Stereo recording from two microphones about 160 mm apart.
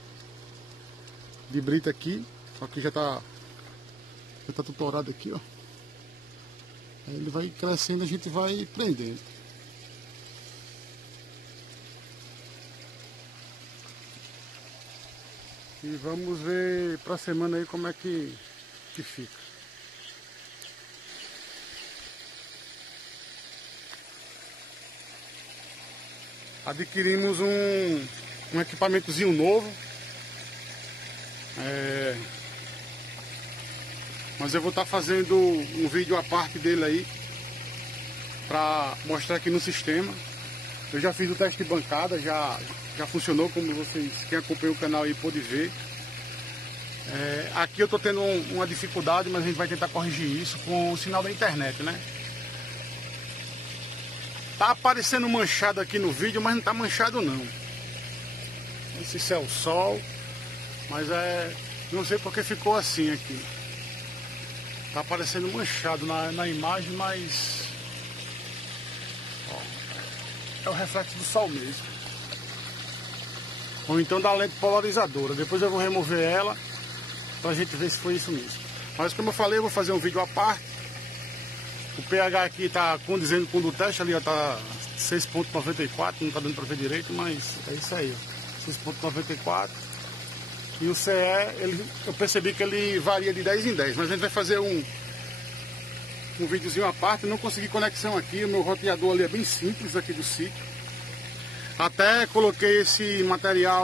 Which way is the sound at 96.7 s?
5° left (ahead or behind).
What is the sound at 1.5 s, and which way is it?
Speech, 25° right (ahead or behind).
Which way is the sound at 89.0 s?
15° left (ahead or behind).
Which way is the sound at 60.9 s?
5° left (ahead or behind).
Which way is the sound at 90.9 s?
15° left (ahead or behind).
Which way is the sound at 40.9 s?
15° right (ahead or behind).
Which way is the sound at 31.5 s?
Centre (ahead or behind).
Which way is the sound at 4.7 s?
35° right (ahead or behind).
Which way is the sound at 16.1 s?
5° right (ahead or behind).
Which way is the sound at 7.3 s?
40° right (ahead or behind).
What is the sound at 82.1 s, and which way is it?
Speech, 5° right (ahead or behind).